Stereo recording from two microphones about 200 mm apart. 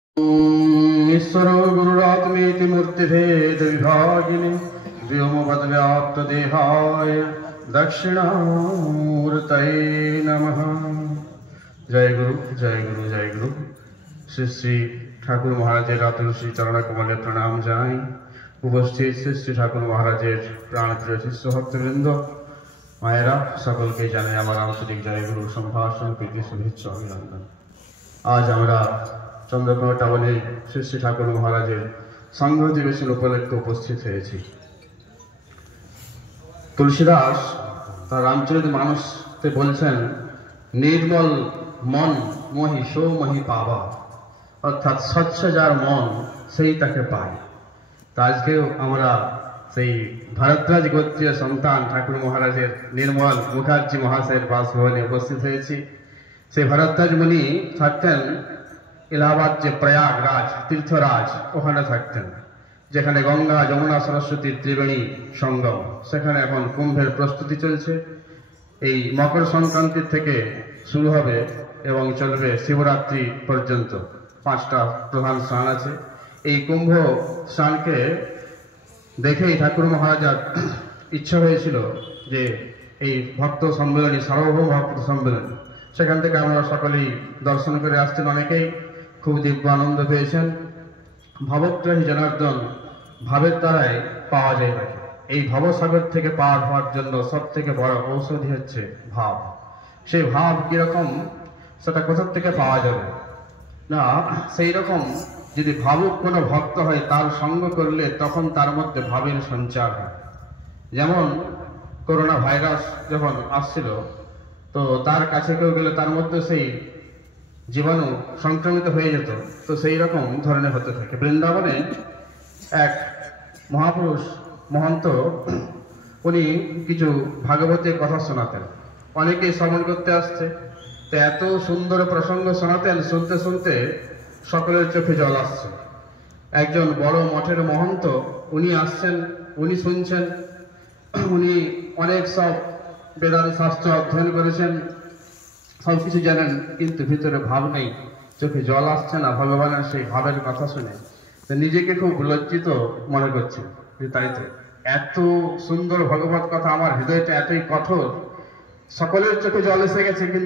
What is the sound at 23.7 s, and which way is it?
A man's voice, 20° right (ahead or behind).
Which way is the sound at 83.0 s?
25° right (ahead or behind).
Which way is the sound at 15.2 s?
20° right (ahead or behind).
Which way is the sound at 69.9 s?
20° right (ahead or behind).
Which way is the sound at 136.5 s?
20° right (ahead or behind).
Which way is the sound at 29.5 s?
20° right (ahead or behind).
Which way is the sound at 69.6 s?
10° right (ahead or behind).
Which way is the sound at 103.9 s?
20° right (ahead or behind).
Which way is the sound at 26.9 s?
10° left (ahead or behind).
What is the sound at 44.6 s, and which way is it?
A man's voice, 20° right (ahead or behind).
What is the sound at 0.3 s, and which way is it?
Mantra, 20° right (ahead or behind).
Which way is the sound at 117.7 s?
20° right (ahead or behind).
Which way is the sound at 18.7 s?
20° right (ahead or behind).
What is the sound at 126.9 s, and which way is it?
A man's voice, 20° right (ahead or behind).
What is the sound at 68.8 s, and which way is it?
A man's voice, 20° right (ahead or behind).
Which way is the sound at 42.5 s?
20° right (ahead or behind).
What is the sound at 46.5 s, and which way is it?
A man's voice, 20° right (ahead or behind).